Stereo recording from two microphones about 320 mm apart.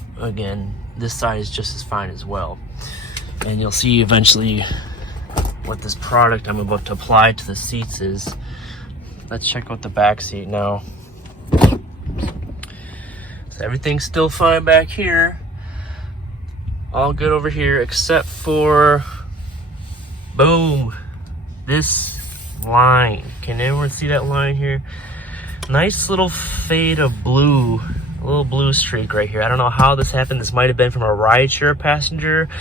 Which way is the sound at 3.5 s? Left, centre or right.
Centre.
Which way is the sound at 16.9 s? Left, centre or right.
Centre.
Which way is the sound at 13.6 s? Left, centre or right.
Centre.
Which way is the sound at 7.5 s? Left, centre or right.
Centre.